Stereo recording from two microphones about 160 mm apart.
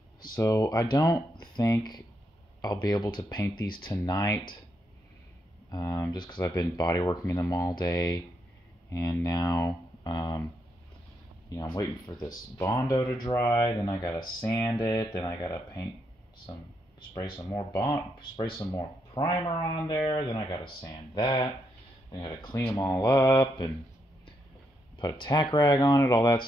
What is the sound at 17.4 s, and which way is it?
Speech, 20° left (ahead or behind).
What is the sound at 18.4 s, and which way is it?
Speech, 30° left (ahead or behind).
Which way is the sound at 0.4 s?
20° left (ahead or behind).